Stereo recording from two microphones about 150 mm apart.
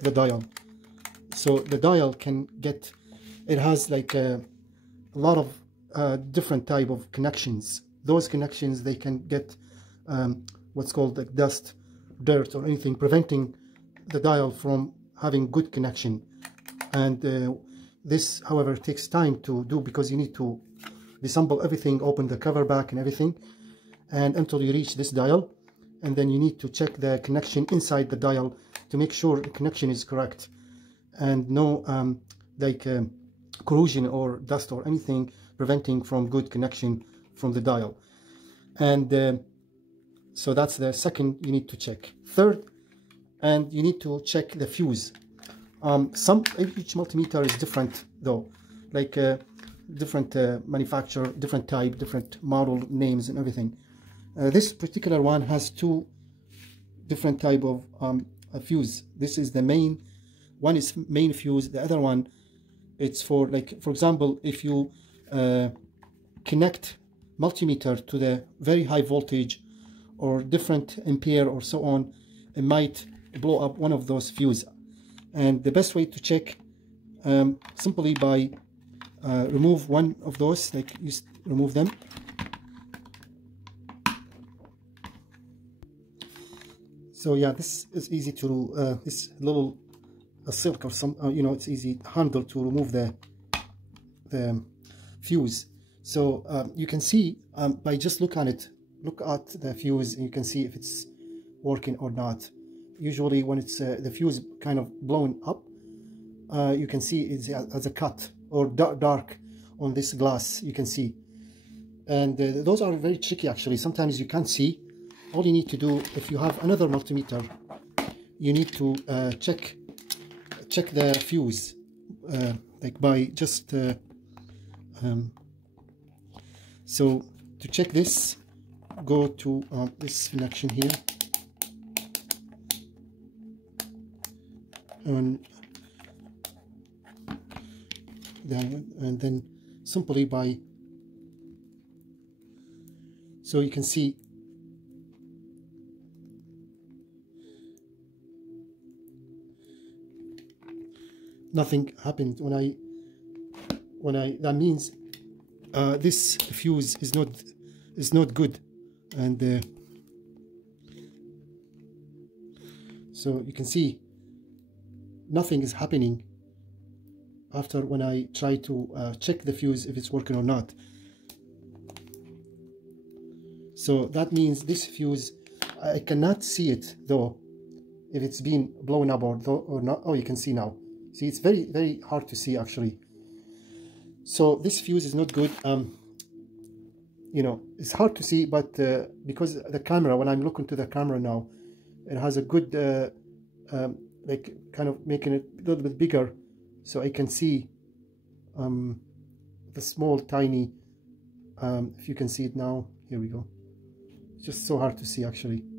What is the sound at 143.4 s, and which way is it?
Speech, 45° right (ahead or behind).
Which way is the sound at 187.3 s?
15° right (ahead or behind).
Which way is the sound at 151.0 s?
50° right (ahead or behind).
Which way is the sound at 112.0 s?
35° right (ahead or behind).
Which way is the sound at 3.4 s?
50° right (ahead or behind).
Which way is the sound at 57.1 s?
35° right (ahead or behind).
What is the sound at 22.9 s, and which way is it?
Speech, 25° right (ahead or behind).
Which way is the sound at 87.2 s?
20° right (ahead or behind).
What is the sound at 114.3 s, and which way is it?
Speech, 30° right (ahead or behind).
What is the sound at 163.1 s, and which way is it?
Speech, 35° right (ahead or behind).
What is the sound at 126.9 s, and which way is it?
Speech, 55° right (ahead or behind).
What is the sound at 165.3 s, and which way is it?
Speech, 40° right (ahead or behind).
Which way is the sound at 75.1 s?
40° right (ahead or behind).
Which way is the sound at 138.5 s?
40° right (ahead or behind).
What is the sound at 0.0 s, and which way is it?
Speech, 50° right (ahead or behind).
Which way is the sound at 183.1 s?
20° right (ahead or behind).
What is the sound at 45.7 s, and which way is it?
Speech, 25° right (ahead or behind).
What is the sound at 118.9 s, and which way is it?
Speech, 30° right (ahead or behind).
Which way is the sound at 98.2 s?
30° right (ahead or behind).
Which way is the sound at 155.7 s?
65° right (ahead or behind).